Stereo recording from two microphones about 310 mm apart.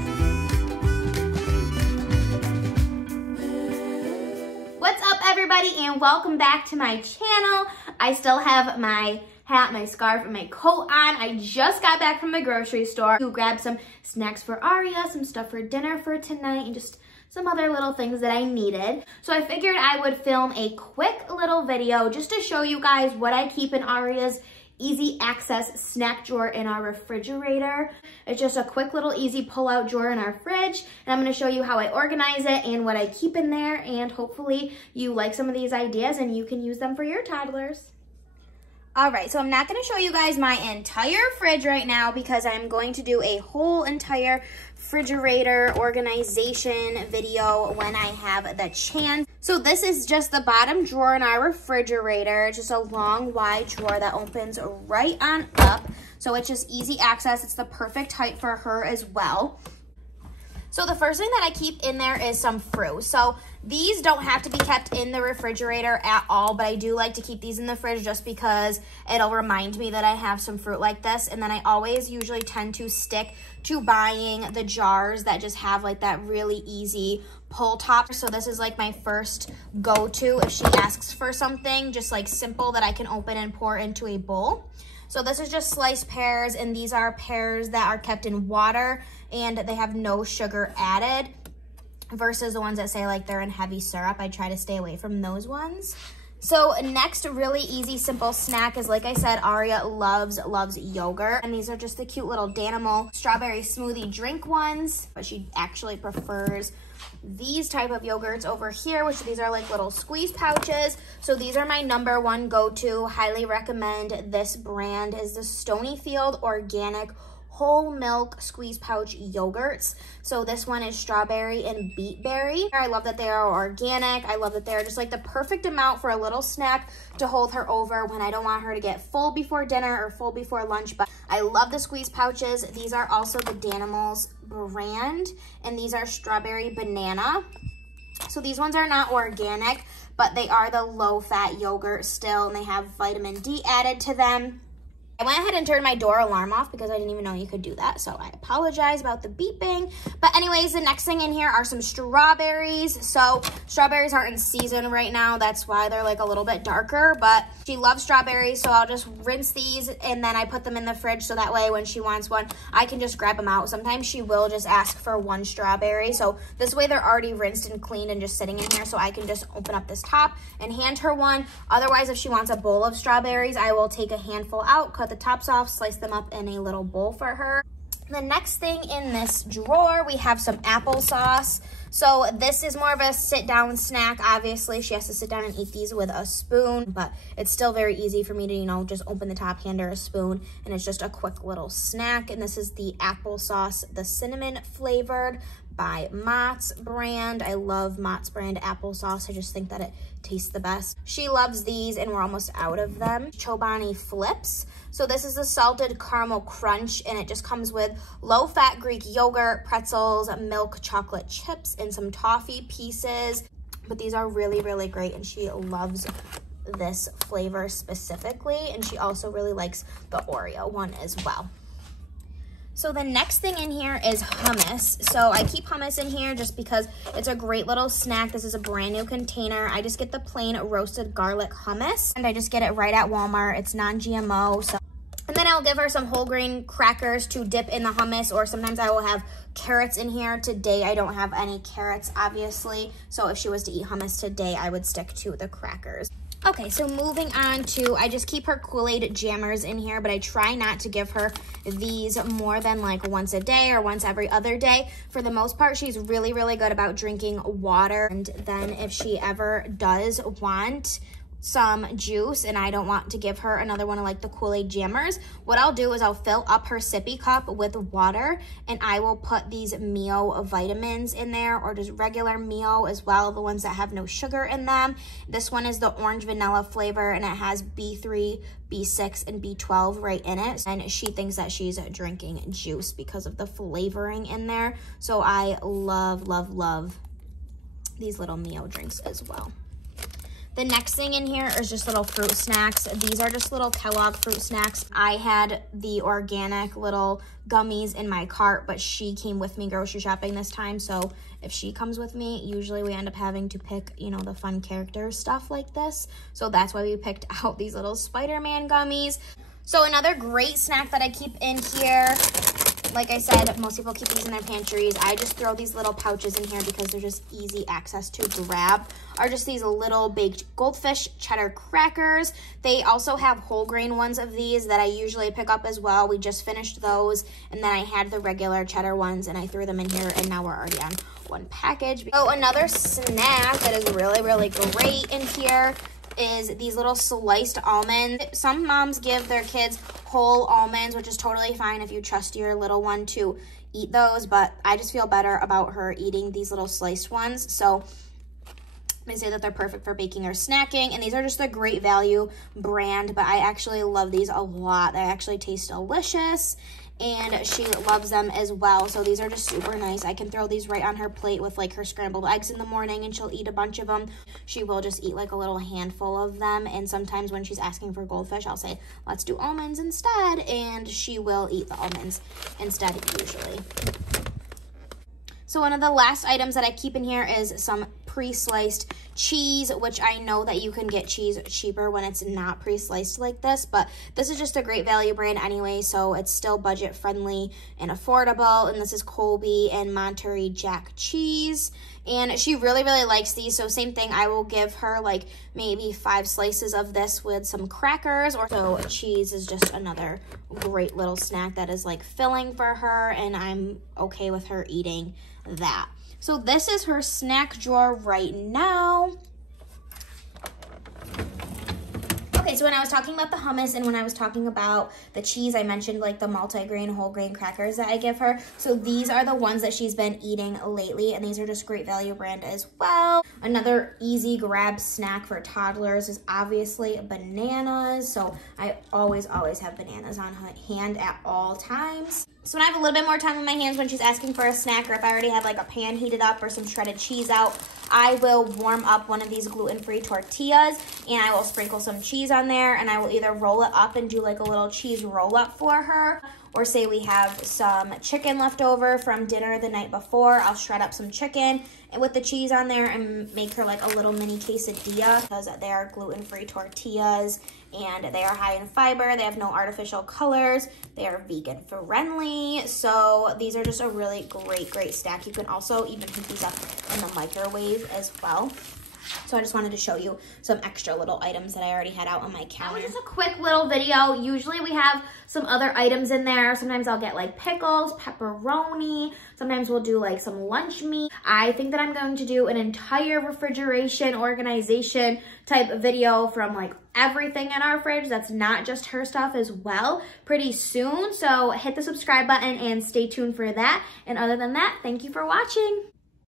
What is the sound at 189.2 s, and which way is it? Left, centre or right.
A woman's voice, centre.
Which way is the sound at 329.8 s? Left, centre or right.
Centre.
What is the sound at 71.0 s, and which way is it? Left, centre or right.
A woman's voice, centre.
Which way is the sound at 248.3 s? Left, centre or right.
Centre.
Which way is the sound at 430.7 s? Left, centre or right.
Centre.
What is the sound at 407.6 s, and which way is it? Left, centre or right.
A woman's voice, centre.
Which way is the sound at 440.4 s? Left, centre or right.
Centre.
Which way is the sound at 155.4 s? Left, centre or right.
Centre.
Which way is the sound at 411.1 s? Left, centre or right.
Centre.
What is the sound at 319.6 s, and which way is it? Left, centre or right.
A woman's voice, centre.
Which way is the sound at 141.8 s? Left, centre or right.
Centre.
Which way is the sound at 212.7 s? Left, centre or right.
Centre.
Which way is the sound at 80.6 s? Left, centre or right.
Centre.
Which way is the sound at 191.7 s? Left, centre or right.
Centre.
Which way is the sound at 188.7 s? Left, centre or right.
Centre.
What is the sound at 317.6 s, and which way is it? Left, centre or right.
A woman's voice, centre.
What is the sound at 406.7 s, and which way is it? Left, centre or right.
A woman's voice, centre.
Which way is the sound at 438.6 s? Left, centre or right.
Centre.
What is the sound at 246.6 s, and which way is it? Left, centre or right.
A woman's voice, centre.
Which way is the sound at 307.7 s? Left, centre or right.
Centre.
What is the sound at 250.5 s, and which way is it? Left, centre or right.
A woman's voice, centre.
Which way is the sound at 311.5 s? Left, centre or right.
Centre.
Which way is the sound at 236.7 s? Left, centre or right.
Centre.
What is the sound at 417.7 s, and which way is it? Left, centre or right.
A woman's voice, centre.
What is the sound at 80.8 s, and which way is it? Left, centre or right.
A woman's voice, centre.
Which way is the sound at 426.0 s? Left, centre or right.
Centre.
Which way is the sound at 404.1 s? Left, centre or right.
Centre.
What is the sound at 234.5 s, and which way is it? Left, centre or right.
Speech, centre.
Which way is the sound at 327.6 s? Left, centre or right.
Centre.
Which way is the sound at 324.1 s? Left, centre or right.
Centre.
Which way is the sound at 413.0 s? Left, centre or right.
Centre.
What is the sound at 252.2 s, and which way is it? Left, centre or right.
A woman's voice, centre.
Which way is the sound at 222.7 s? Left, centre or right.
Centre.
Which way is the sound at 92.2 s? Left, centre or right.
Centre.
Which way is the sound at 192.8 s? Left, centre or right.
Centre.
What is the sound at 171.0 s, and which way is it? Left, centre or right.
A woman's voice, centre.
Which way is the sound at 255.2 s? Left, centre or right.
Centre.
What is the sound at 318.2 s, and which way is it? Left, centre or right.
Speech, centre.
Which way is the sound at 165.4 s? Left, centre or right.
Centre.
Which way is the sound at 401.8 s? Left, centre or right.
Centre.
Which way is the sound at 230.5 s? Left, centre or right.
Centre.